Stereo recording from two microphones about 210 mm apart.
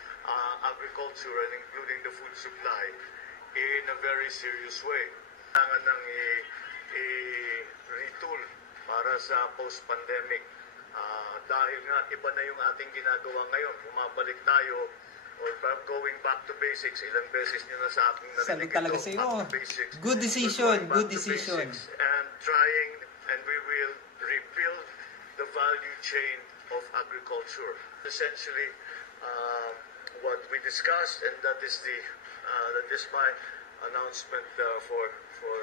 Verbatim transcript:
uh, agriculture and including the food supply in a very serious way. Kailangan nang i-retool para sa post-pandemic. Uh, dahil nga iba na yung ating ginagawa ngayon, bumabalik tayo or going back to basics. Ilang beses nyo na sa aking narinig ito. Talaga sa'yo. Good decision, good decision. And trying, and we will rebuild the value chain of agriculture. Essentially, uh, what we discussed, and that is the uh, that is my announcement uh, for for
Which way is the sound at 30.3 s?
45° left (ahead or behind).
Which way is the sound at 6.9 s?
45° left (ahead or behind).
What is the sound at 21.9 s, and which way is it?
A man's voice, 45° left (ahead or behind).